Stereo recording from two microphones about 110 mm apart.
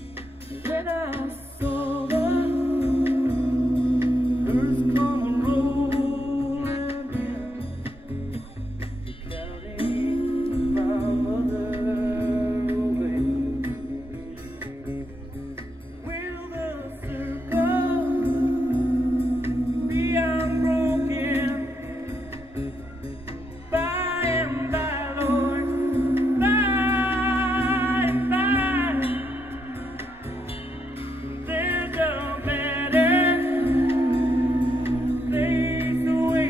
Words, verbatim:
When I saw the earth come rolling in, carrying my mother away, will the circle be unbroken? By and by, Lord, by and by, there's a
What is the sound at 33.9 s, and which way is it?
Music, 55° left (ahead or behind).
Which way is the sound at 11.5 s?
20° right (ahead or behind).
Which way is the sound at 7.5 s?
60° left (ahead or behind).